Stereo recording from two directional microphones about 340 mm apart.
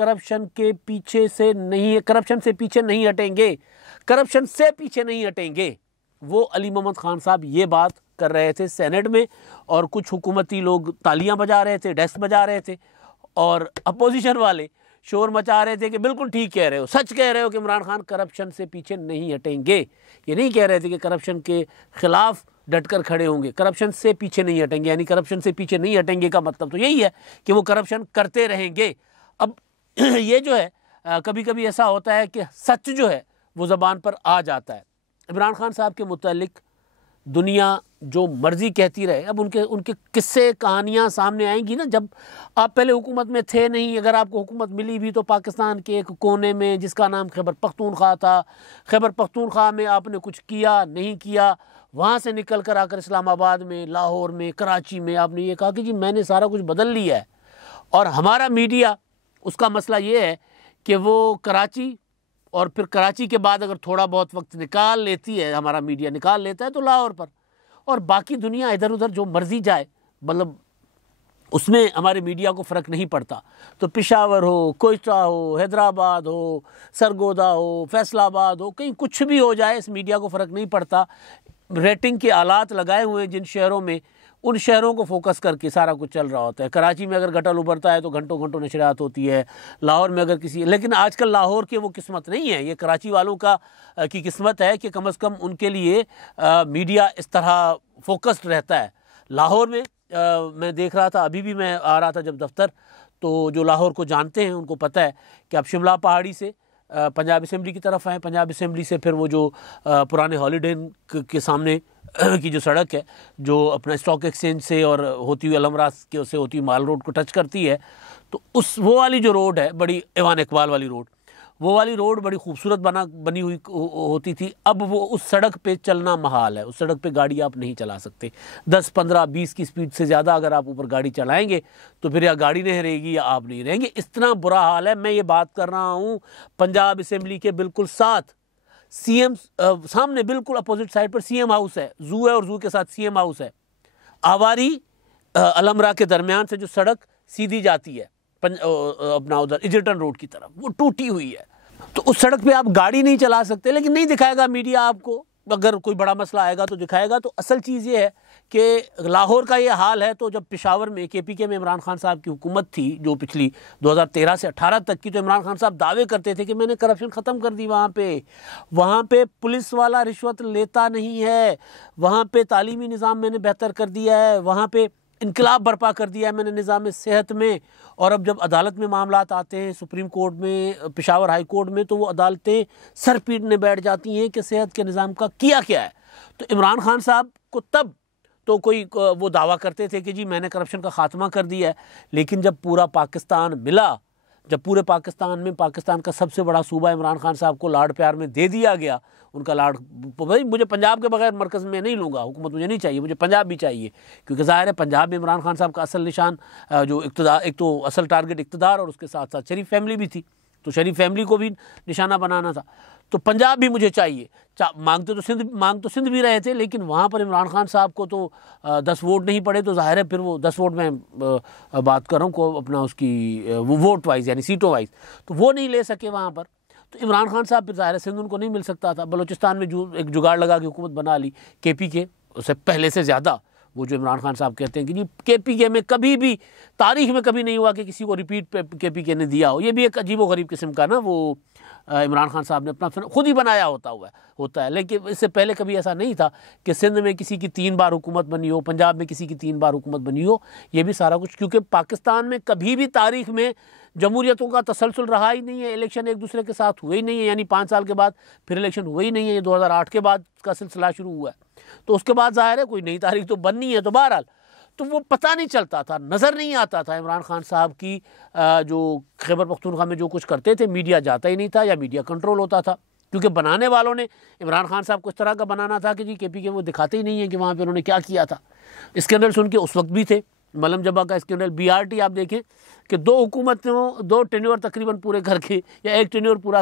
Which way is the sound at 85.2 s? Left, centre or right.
Centre.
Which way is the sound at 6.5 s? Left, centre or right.
Centre.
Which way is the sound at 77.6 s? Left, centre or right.
Left.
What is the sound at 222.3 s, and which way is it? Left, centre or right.
Speech, centre.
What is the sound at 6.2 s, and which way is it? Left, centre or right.
A man's voice, left.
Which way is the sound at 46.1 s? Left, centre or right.
Centre.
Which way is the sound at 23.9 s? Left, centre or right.
Centre.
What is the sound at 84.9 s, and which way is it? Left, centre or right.
Speech, centre.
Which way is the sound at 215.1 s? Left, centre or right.
Centre.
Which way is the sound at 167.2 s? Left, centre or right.
Centre.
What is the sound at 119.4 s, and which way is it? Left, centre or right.
Speech, centre.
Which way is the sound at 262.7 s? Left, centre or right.
Centre.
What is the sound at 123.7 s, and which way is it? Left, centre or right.
Speech, left.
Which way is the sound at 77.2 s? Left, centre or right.
Centre.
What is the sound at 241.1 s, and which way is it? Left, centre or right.
Speech, left.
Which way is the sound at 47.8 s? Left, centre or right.
Centre.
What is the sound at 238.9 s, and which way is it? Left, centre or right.
Speech, centre.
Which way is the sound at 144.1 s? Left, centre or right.
Centre.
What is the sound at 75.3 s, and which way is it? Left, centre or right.
Speech, centre.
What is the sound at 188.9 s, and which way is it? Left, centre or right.
A man's voice, centre.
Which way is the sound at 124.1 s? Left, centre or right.
Centre.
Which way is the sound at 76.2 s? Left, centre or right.
Left.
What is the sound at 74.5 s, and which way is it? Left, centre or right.
Speech, centre.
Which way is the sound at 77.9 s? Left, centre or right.
Centre.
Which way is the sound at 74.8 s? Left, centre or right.
Centre.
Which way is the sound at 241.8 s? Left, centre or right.
Centre.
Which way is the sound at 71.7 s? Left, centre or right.
Centre.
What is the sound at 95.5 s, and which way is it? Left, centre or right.
Speech, centre.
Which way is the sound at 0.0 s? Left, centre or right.
Centre.